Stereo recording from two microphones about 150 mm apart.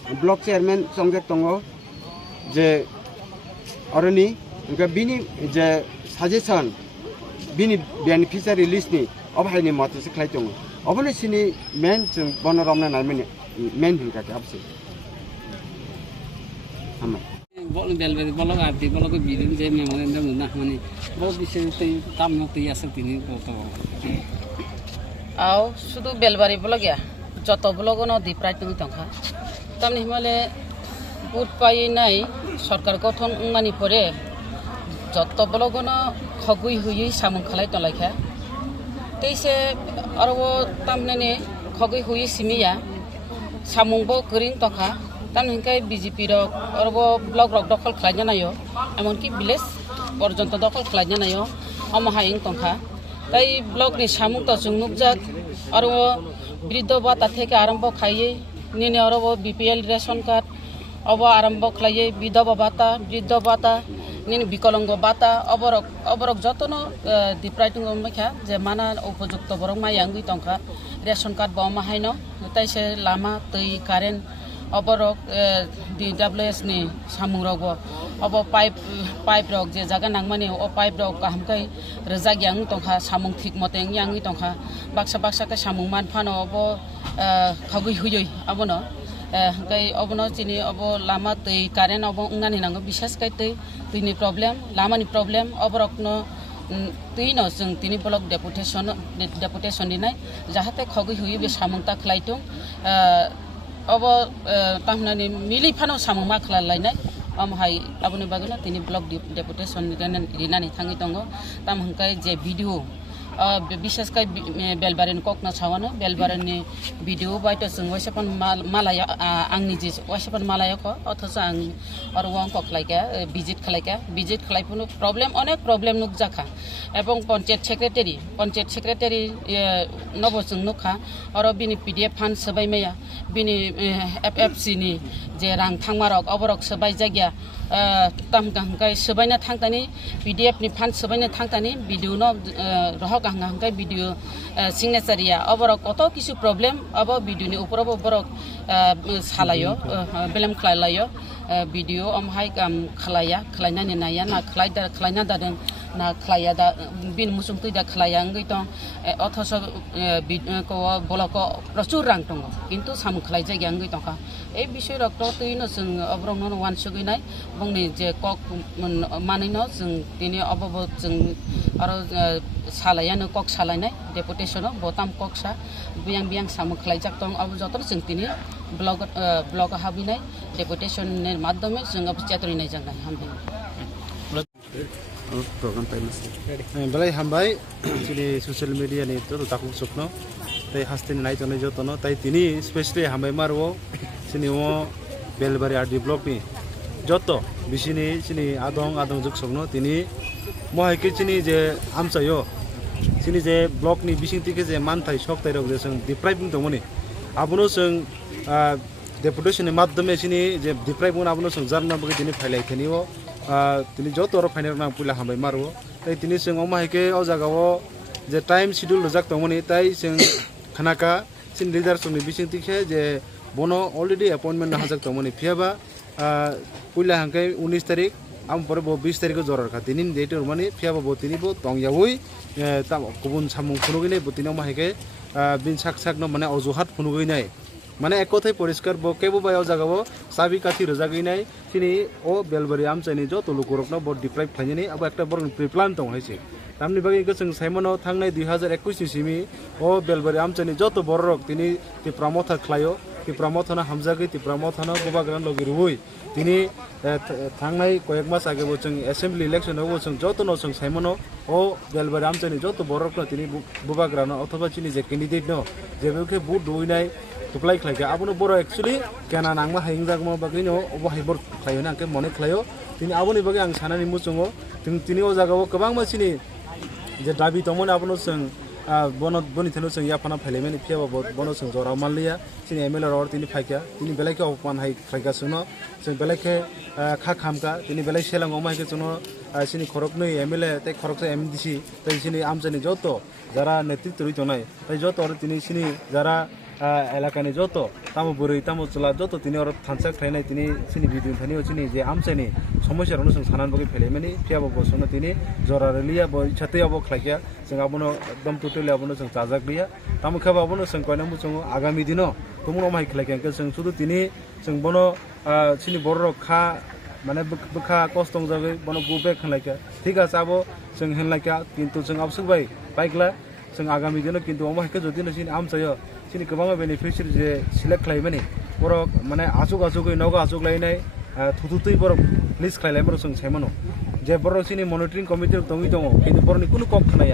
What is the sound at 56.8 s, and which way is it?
Speech, 30° right (ahead or behind).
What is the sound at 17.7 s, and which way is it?
Speech, 90° right.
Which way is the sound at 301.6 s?
15° left (ahead or behind).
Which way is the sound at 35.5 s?
25° right (ahead or behind).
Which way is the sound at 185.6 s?
35° right (ahead or behind).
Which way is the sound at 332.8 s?
10° left (ahead or behind).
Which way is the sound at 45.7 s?
90° right.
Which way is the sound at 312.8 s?
15° left (ahead or behind).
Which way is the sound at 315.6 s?
20° left (ahead or behind).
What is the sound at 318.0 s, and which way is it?
Speech, 15° left (ahead or behind).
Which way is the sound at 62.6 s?
30° right (ahead or behind).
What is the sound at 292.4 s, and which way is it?
A man's voice, 15° left (ahead or behind).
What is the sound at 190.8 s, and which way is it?
Speech, 10° right (ahead or behind).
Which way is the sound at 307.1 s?
35° left (ahead or behind).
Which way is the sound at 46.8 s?
30° right (ahead or behind).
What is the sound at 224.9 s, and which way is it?
A man's voice, 5° left (ahead or behind).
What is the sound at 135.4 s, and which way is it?
Speech, 30° right (ahead or behind).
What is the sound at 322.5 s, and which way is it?
A man's voice, 15° left (ahead or behind).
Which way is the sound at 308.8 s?
20° left (ahead or behind).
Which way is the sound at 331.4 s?
35° left (ahead or behind).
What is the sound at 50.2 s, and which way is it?
Speech, 35° right (ahead or behind).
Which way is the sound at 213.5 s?
Centre (ahead or behind).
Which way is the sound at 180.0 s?
25° right (ahead or behind).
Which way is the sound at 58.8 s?
30° right (ahead or behind).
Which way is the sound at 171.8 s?
25° right (ahead or behind).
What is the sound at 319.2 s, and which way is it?
Speech, 35° left (ahead or behind).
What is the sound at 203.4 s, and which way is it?
A man's voice, centre (ahead or behind).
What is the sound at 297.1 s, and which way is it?
Speech, 40° left (ahead or behind).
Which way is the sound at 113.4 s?
30° right (ahead or behind).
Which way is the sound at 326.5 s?
10° left (ahead or behind).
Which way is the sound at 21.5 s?
75° right (ahead or behind).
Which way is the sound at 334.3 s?
15° left (ahead or behind).